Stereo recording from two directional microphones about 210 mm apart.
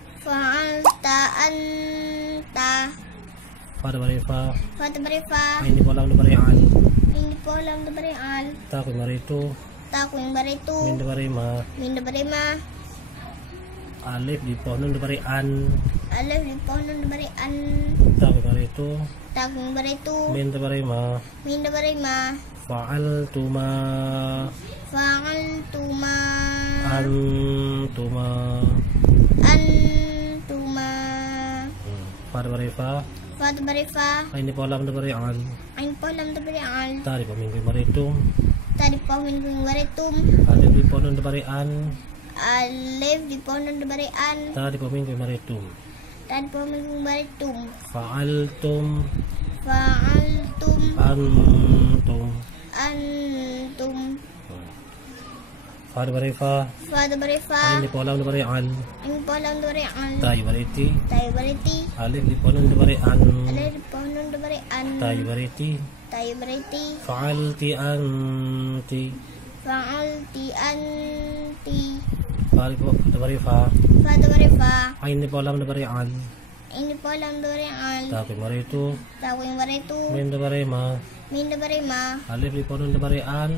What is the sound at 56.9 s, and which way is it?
A child's voice, 55° left (ahead or behind).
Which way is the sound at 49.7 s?
55° left (ahead or behind).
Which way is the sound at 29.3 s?
55° left (ahead or behind).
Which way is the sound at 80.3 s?
5° right (ahead or behind).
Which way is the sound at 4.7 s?
50° left (ahead or behind).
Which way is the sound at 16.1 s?
55° left (ahead or behind).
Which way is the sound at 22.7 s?
10° right (ahead or behind).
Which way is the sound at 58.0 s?
15° right (ahead or behind).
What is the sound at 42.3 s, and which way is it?
A child's voice, 55° left (ahead or behind).